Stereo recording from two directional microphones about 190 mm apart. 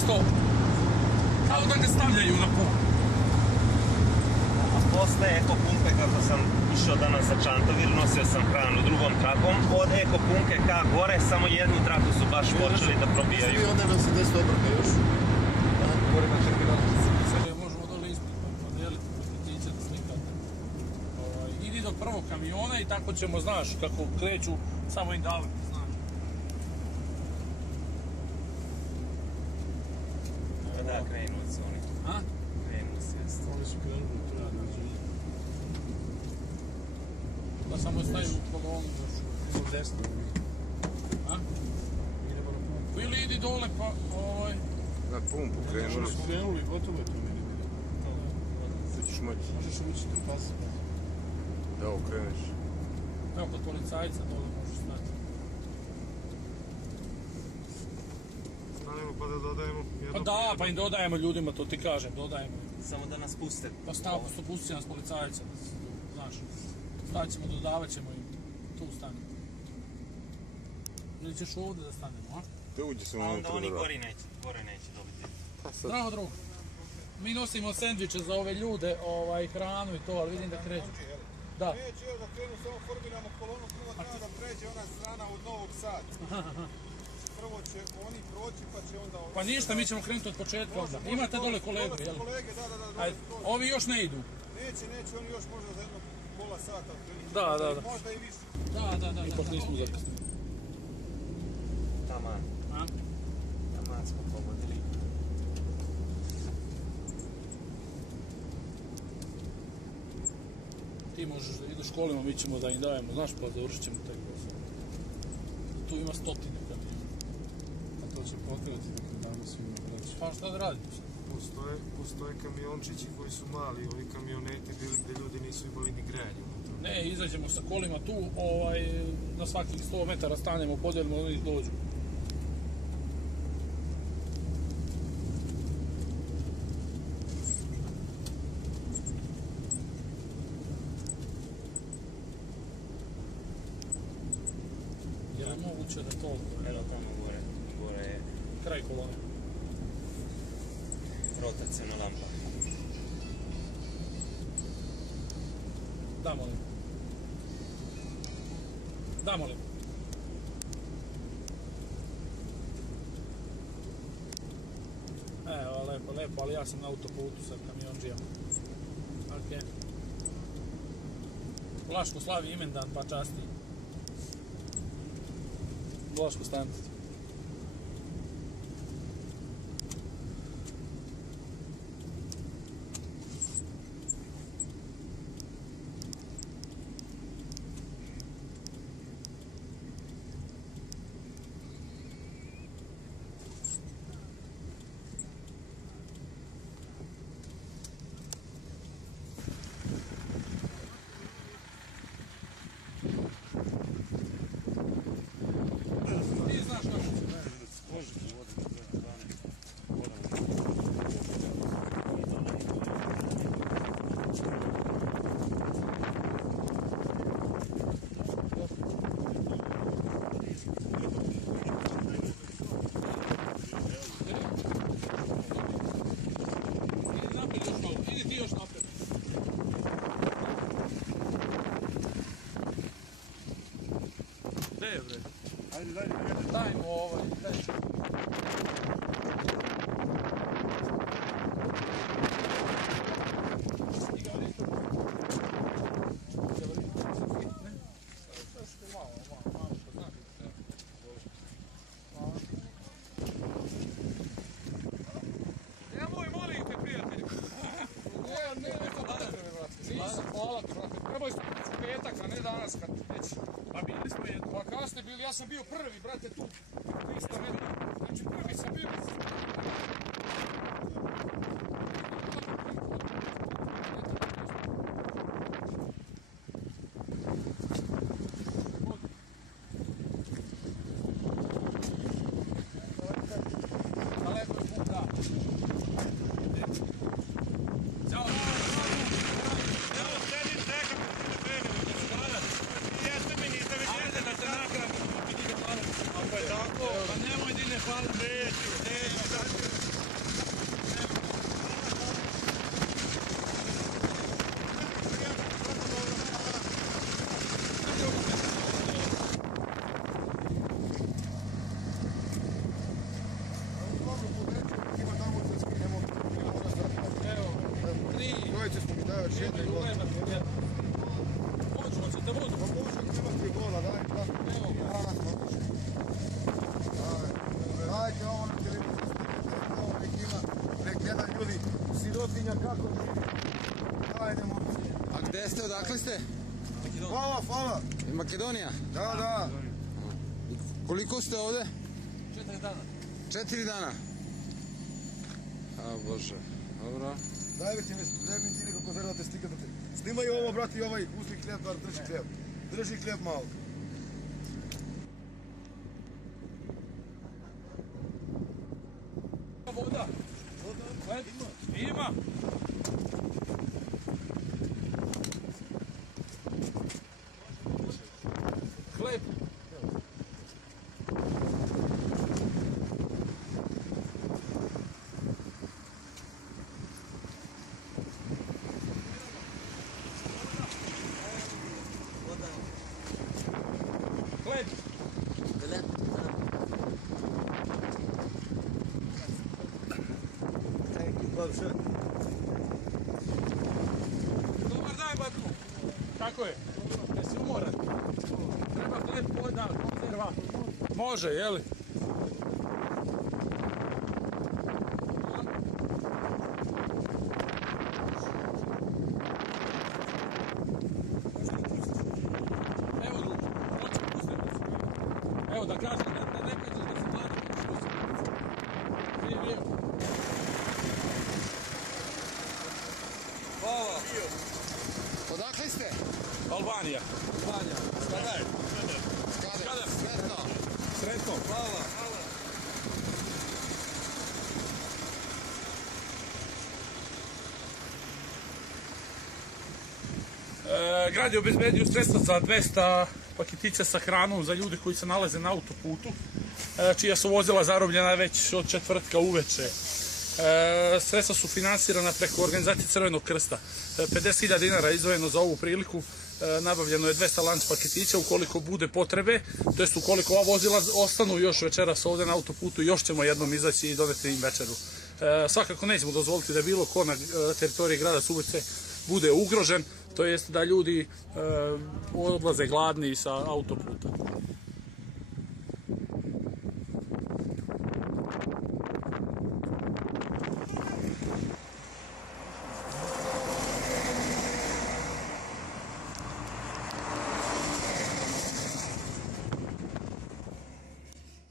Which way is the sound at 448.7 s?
Centre (ahead or behind).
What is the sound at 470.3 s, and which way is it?
A man's voice, 20° left (ahead or behind).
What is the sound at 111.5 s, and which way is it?
A man's voice, centre (ahead or behind).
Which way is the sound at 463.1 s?
5° left (ahead or behind).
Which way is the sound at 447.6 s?
10° right (ahead or behind).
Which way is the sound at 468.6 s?
Centre (ahead or behind).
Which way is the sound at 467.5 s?
Centre (ahead or behind).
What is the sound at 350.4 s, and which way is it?
Speech, 10° left (ahead or behind).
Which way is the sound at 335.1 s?
15° left (ahead or behind).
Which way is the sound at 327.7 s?
Centre (ahead or behind).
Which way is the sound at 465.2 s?
20° left (ahead or behind).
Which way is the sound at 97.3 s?
5° left (ahead or behind).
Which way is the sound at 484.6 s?
Centre (ahead or behind).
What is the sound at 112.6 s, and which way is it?
Speech, 45° right (ahead or behind).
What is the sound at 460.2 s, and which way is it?
Speech, centre (ahead or behind).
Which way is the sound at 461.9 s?
20° left (ahead or behind).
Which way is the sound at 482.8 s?
Centre (ahead or behind).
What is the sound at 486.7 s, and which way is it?
Vehicle, 5° right (ahead or behind).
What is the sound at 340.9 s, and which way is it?
Speech, 25° left (ahead or behind).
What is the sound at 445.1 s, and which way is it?
A man's voice, 15° right (ahead or behind).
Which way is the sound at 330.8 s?
Centre (ahead or behind).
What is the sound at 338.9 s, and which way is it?
Speech, 5° right (ahead or behind).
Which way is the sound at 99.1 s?
Centre (ahead or behind).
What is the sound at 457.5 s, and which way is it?
Speech, centre (ahead or behind).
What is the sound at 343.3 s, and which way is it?
Speech, 15° left (ahead or behind).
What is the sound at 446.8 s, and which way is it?
Speech, centre (ahead or behind).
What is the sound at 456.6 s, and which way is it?
A man's voice, 20° left (ahead or behind).